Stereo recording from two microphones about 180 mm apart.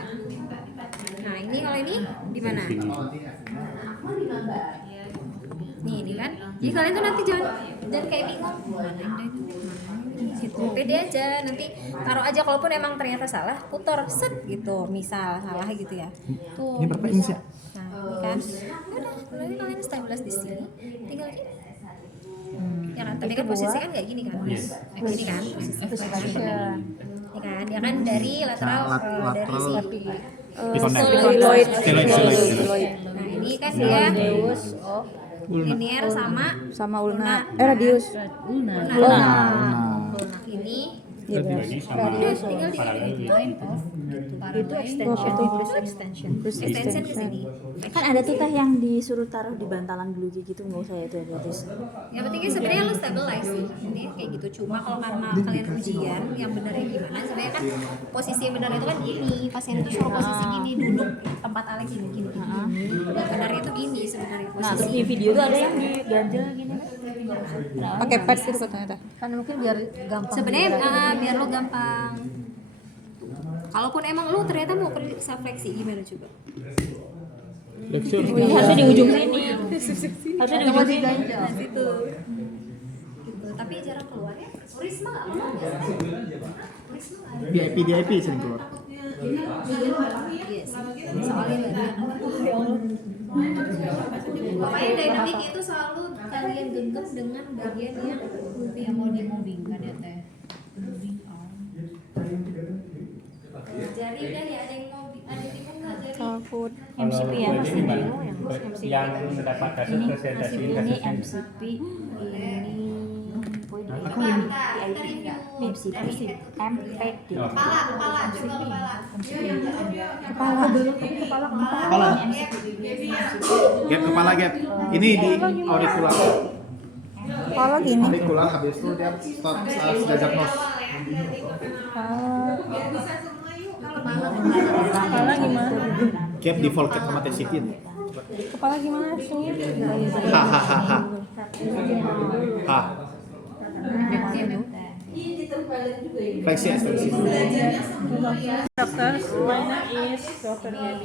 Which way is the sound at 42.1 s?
55° right (ahead or behind).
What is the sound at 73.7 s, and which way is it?
A woman's voice, 50° right (ahead or behind).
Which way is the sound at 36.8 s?
15° right (ahead or behind).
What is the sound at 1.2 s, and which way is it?
A woman's voice, 55° right (ahead or behind).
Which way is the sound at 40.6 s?
50° right (ahead or behind).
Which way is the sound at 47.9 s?
30° right (ahead or behind).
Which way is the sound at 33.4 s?
55° right (ahead or behind).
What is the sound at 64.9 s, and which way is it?
A woman's voice, 30° right (ahead or behind).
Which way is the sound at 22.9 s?
55° right (ahead or behind).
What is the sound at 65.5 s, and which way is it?
A woman's voice, 50° right (ahead or behind).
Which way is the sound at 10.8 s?
65° right (ahead or behind).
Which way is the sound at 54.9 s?
45° right (ahead or behind).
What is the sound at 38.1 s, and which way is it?
A woman's voice, 40° right (ahead or behind).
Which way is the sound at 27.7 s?
55° right (ahead or behind).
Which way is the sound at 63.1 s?
55° right (ahead or behind).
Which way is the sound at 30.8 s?
30° right (ahead or behind).